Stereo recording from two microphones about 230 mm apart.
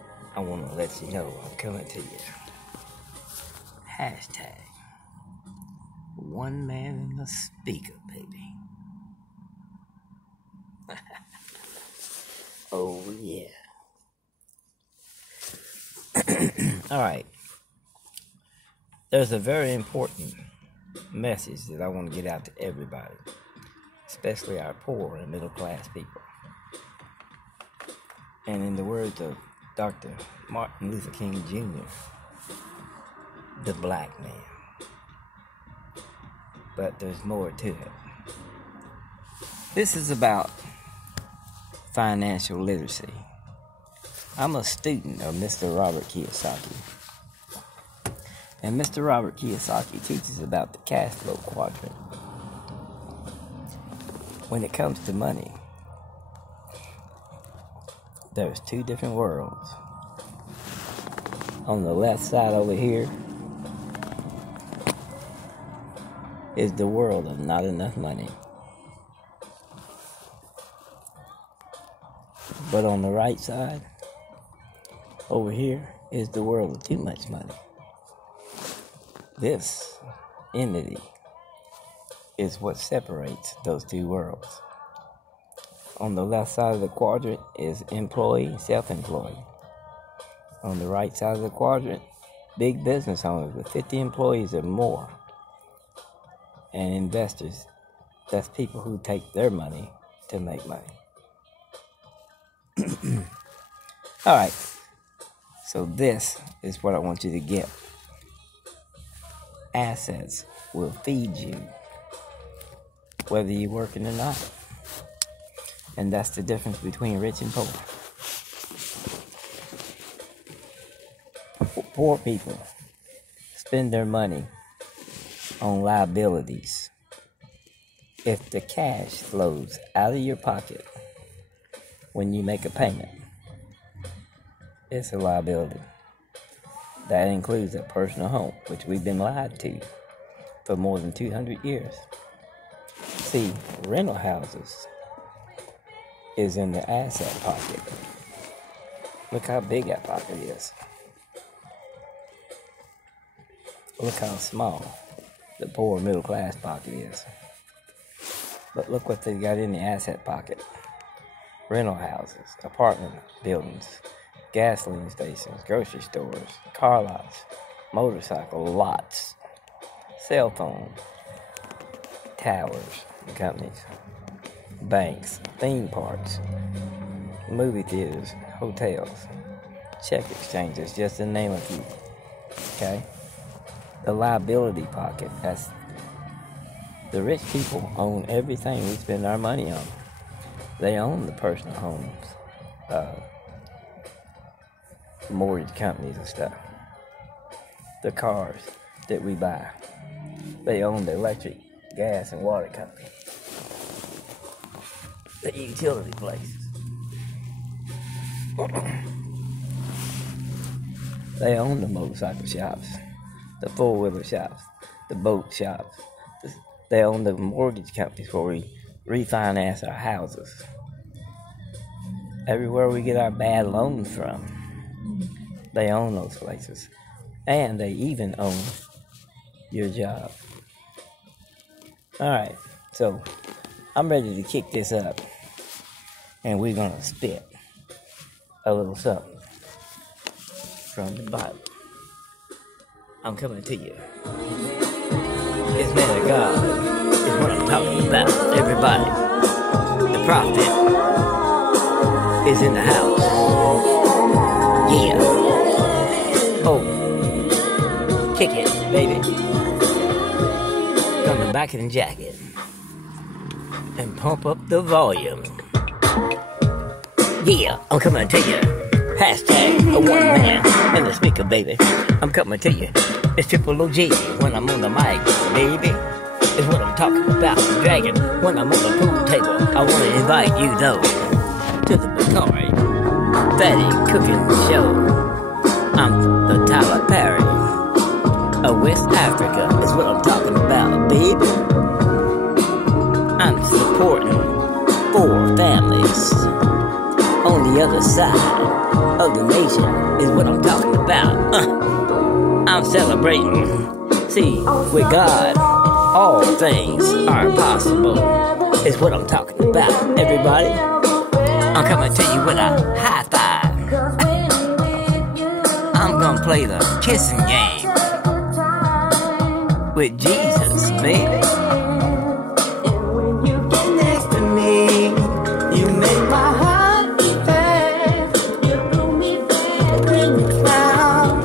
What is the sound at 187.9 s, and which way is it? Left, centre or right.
Speech, right.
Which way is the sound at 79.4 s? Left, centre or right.
Centre.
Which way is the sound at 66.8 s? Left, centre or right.
Right.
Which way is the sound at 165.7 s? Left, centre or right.
Centre.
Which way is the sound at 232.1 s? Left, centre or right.
Centre.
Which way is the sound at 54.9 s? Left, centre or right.
Centre.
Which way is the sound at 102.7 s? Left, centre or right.
Centre.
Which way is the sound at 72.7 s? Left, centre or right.
Centre.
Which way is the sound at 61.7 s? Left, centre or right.
Right.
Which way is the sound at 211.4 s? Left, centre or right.
Centre.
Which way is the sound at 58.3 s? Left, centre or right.
Centre.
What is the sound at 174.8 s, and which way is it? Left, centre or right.
Speech, centre.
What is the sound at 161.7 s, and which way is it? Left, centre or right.
Speech, centre.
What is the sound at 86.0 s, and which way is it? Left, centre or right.
Speech, centre.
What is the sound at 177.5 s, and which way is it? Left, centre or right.
Speech, centre.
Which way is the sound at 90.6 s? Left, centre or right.
Centre.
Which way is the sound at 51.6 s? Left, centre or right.
Centre.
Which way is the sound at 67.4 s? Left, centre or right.
Right.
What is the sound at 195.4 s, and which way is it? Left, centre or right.
Speech, centre.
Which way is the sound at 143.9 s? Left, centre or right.
Right.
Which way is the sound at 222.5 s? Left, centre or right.
Centre.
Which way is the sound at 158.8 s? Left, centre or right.
Centre.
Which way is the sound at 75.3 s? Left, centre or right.
Right.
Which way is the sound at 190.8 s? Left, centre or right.
Centre.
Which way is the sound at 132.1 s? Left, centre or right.
Centre.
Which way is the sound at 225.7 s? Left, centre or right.
Centre.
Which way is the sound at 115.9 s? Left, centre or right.
Centre.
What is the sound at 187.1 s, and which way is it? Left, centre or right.
Speech, centre.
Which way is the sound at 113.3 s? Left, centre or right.
Centre.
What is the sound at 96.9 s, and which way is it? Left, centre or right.
Speech, centre.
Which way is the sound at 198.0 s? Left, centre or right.
Centre.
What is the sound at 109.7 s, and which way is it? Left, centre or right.
Speech, centre.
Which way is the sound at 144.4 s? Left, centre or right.
Centre.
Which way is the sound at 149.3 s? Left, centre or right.
Centre.